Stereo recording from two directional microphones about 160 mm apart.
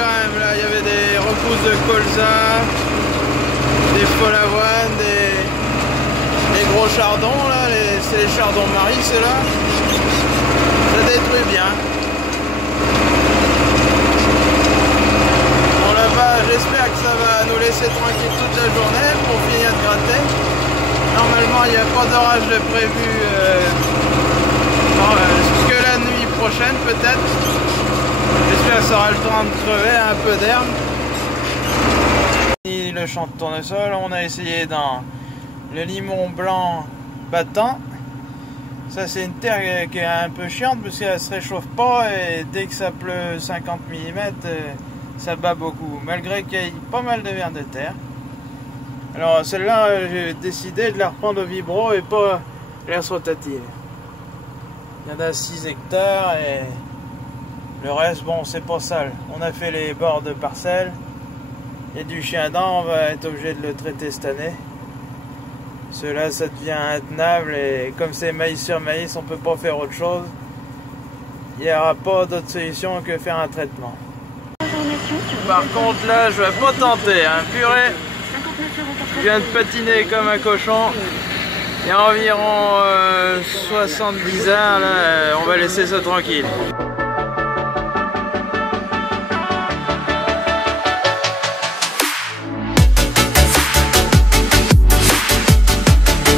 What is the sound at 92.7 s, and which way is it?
Music, centre (ahead or behind).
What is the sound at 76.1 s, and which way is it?
Speech, centre (ahead or behind).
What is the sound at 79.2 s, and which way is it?
Speech, 5° left (ahead or behind).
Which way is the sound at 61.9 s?
10° left (ahead or behind).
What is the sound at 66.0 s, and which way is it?
Speech, 10° left (ahead or behind).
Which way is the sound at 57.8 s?
20° left (ahead or behind).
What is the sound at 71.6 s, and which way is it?
Speech, 15° left (ahead or behind).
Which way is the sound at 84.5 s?
5° left (ahead or behind).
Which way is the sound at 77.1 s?
5° left (ahead or behind).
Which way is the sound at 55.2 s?
25° left (ahead or behind).